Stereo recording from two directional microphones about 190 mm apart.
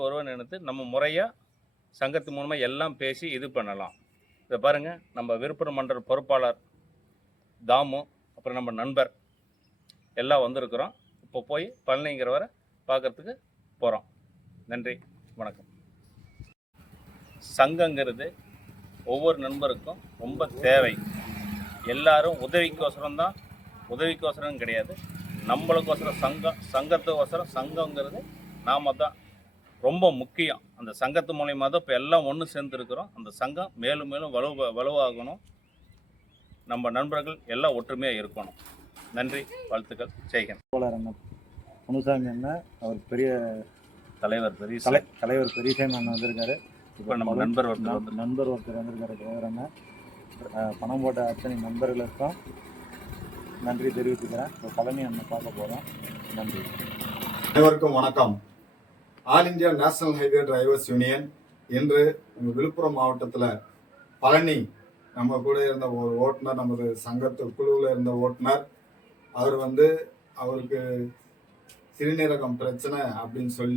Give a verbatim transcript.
ஒருவன் எடுத்து நம்ம முறையாக சங்கத்து மூலமாக எல்லாம் பேசி இது பண்ணலாம். இதை பாருங்கள், நம்ம விழுப்புரம் மண்டல பொறுப்பாளர் தாமு, அப்புறம் நம்ம நண்பர் எல்லாம் வந்திருக்கிறோம். இப்போ போய் பழனிங்கிறவரை பார்க்குறதுக்கு போகிறோம். நன்றி, வணக்கம். சங்கங்கிறது ஒவ்வொரு நண்பருக்கும் ரொம்ப தேவை. எல்லாரும் உதவிக்கோசரம் தான், உதவிக்கோசரம் கிடையாது, நம்மளுக்கோசரம் சங்கம், சங்கத்துக்கோசரம் சங்கங்கிறது நாம தான் ரொம்ப முக்கியம். அந்த சங்கத்து மூலயமா தான் இப்போ எல்லாம் ஒன்று சேர்ந்துருக்கிறோம். அந்த சங்கம் மேலும் மேலும் வலுவ வலுவாகணும். நம்ம நண்பர்கள் எல்லாம் ஒற்றுமையாக இருக்கணும். நன்றி, வாழ்த்துக்கள். ஜெய்ஹிந்த். அண்ணன் முனுசாமி அண்ணன், அவர் பெரிய தலைவர், பெரிய தலை தலைவர் பெரியசாமி அண்ணன் வந்திருக்காரு. இப்போ நம்ம நண்பர் ஒருத்தர் நண்பர் ஒருத்தர் வந்திருக்காரு தலைவர் அண்ணன். பணம் போட்ட அத்தனை நண்பர்களுக்கும் நன்றி தெரிவித்துக்கிறேன். இப்போ பழனி அண்ணன் பார்க்க போகிறோம். நன்றி. அனைவருக்கும் வணக்கம். All India national highway drivers union இன்று நம்ம விழுப்புரம் மாவட்டத்தில் பழனி, நம்ம கூட இருந்த ஒரு ஓட்டுநர், நமது சங்கத்து குழுவில் இருந்த ஓட்டுநர், அவர் வந்து அவருக்கு சிறுநீரகம் பிரச்சனை அப்படின்னு சொல்லி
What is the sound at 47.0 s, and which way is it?
Speech, 5° left (ahead or behind).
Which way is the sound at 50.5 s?
10° right (ahead or behind).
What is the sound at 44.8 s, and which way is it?
Speech, 15° right (ahead or behind).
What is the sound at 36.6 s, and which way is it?
Speech, centre (ahead or behind).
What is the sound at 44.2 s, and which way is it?
Speech, 5° left (ahead or behind).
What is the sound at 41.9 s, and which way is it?
Speech, 15° right (ahead or behind).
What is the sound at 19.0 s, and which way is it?
Speech, centre (ahead or behind).